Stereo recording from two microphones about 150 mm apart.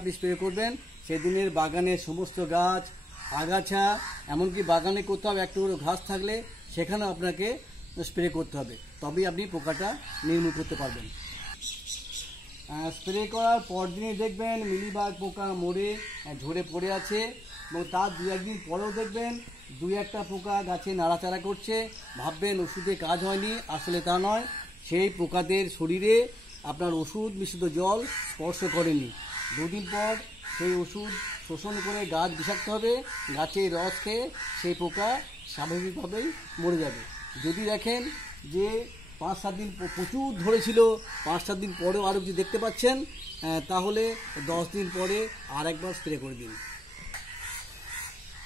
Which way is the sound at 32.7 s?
25° right (ahead or behind).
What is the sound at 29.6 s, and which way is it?
Speech, 5° left (ahead or behind).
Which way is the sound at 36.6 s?
15° right (ahead or behind).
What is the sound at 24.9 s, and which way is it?
Speech, 25° right (ahead or behind).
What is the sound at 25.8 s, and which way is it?
Speech, 15° right (ahead or behind).